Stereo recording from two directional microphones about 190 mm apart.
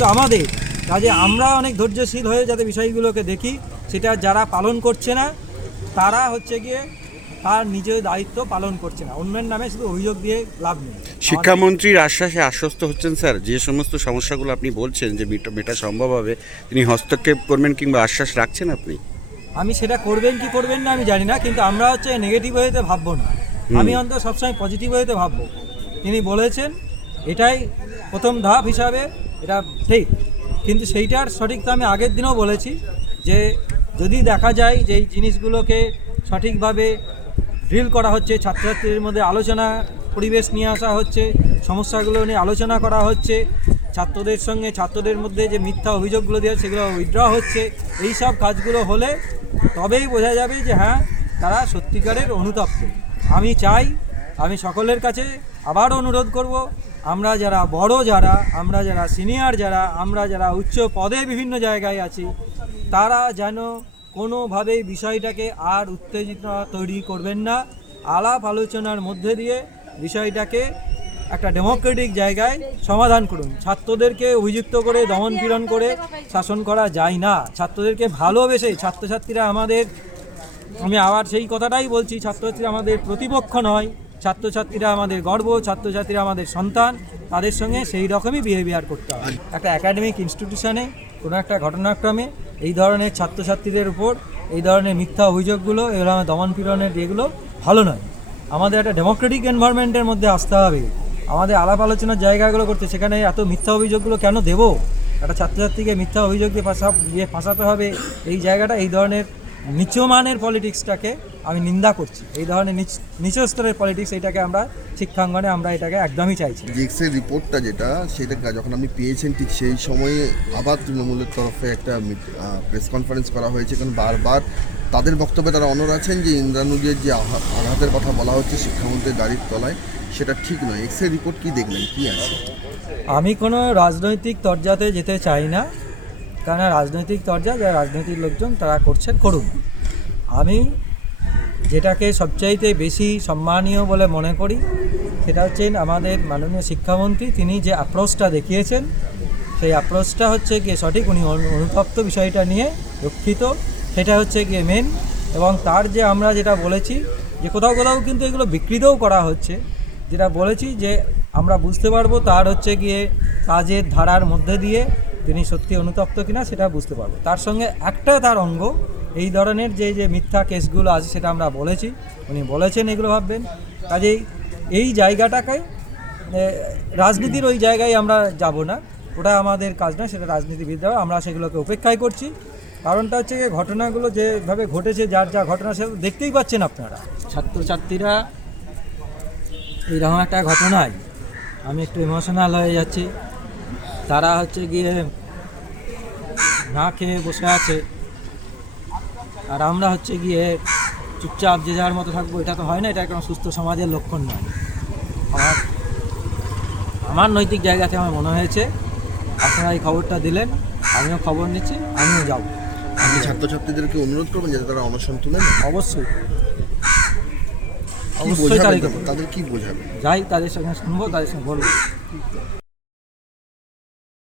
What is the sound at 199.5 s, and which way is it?
Speech, 35° right (ahead or behind).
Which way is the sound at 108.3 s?
10° right (ahead or behind).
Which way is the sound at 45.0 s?
10° right (ahead or behind).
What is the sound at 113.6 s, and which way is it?
Speech, 50° right (ahead or behind).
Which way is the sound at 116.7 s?
65° right (ahead or behind).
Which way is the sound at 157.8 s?
10° right (ahead or behind).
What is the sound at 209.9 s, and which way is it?
Speech, 40° right (ahead or behind).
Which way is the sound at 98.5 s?
40° right (ahead or behind).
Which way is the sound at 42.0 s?
25° right (ahead or behind).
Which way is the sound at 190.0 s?
35° right (ahead or behind).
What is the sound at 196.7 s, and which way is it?
Speech, 40° right (ahead or behind).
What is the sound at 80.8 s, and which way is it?
Speech, 10° right (ahead or behind).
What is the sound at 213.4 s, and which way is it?
Speech, 90° right.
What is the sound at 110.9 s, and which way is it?
Speech, 15° right (ahead or behind).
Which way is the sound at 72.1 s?
10° right (ahead or behind).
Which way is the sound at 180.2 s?
35° right (ahead or behind).